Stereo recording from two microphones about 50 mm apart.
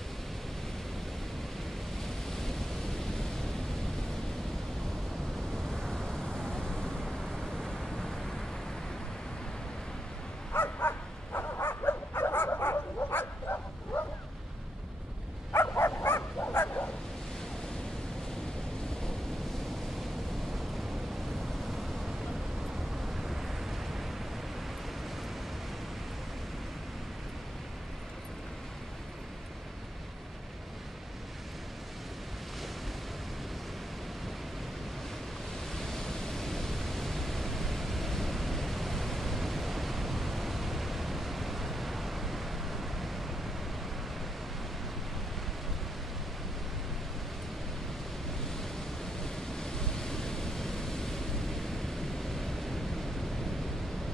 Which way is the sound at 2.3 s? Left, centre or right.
Centre.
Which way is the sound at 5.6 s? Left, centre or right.
Centre.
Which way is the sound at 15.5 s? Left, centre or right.
Left.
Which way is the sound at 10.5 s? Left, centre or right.
Left.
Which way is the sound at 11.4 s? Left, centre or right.
Left.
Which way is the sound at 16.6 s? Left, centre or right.
Left.